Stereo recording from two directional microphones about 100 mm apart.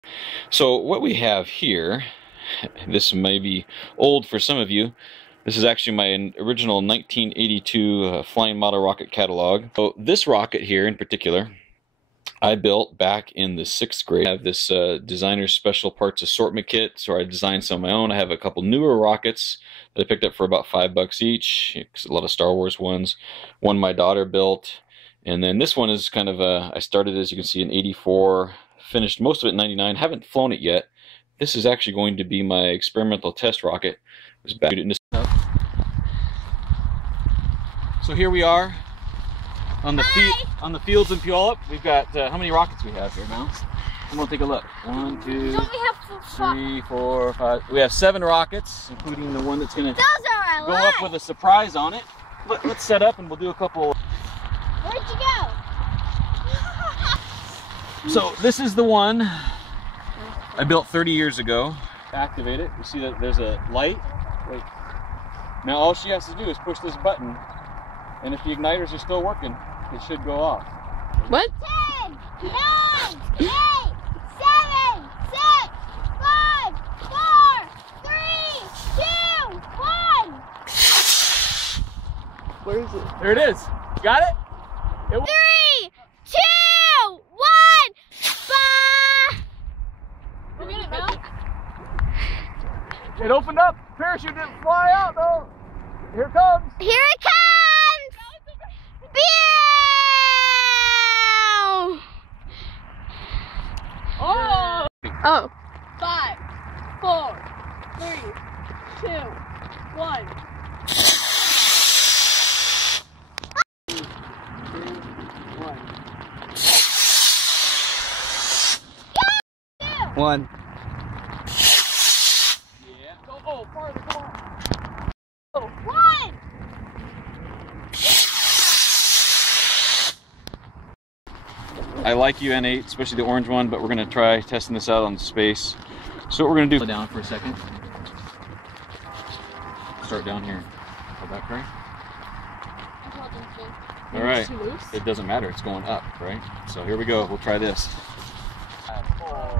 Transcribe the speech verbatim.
So what we have here, this may be old for some of you. This is actually my original nineteen eighty-two uh, Flying Model Rocket catalog. So this rocket here in particular, I built back in the sixth grade. I have this uh, designer's special parts assortment kit, so I designed some of my own. I have a couple newer rockets that I picked up for about five bucks each. A lot of Star Wars ones. One my daughter built, and then this one is kind of a. I started, as you can see, in eighty-four. Finished most of it in ninety-nine. Haven't flown it yet. This is actually going to be my experimental test rocket. It was back in this. So here we are on the field on the fields in Puyallup. We've got uh, how many rockets we have here now? I'm gonna take a look. One, two, three, four, five. We have seven rockets, including the one that's gonna go up with a surprise on it. Let, let's set up and we'll do a couple. Where'd you go? So this is the one I built thirty years ago. Activate it. You see that there's a light. Wait. Now all she has to do is push this button, and if the igniters are still working, it should go off. What? ten, nine, eight, seven, six, five, four, three, two, one. Where is it? There it is. Got it? it three, two, one. Bye. We're gonna go. It opened up. Parachute didn't fly out though. Here it comes. Here it comes. Oh. Oh. Five, four, three, two, one. Two, one. One. Yeah. Go. Oh, farther. Come on. Oh. One. I like U N eight, especially the orange one, but we're going to try testing this out on space. So what we're going to do... Slow down for a second. Start down here. Go back, right? All right. It doesn't matter. It's going up, right? So here we go. We'll try this.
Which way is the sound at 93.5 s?
25° left (ahead or behind).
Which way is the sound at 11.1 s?
40° right (ahead or behind).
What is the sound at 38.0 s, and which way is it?
Speech, 5° right (ahead or behind).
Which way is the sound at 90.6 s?
45° left (ahead or behind).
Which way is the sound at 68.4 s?
45° left (ahead or behind).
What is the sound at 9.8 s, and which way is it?
Speech, centre (ahead or behind).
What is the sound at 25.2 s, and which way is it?
Speech, 25° right (ahead or behind).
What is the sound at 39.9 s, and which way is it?
A child's voice, 10° left (ahead or behind).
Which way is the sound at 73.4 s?
45° left (ahead or behind).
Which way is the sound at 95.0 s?
5° left (ahead or behind).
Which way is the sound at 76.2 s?
30° left (ahead or behind).